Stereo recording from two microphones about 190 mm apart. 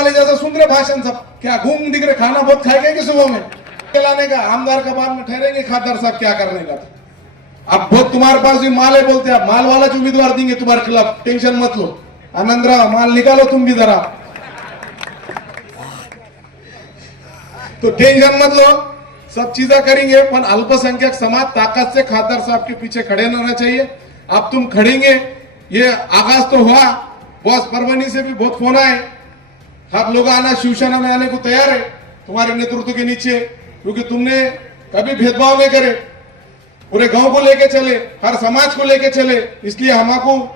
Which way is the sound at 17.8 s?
55° left (ahead or behind).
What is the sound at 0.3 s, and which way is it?
A man's voice, 50° left (ahead or behind).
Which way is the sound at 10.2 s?
50° left (ahead or behind).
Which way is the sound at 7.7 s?
50° left (ahead or behind).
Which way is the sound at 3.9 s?
50° left (ahead or behind).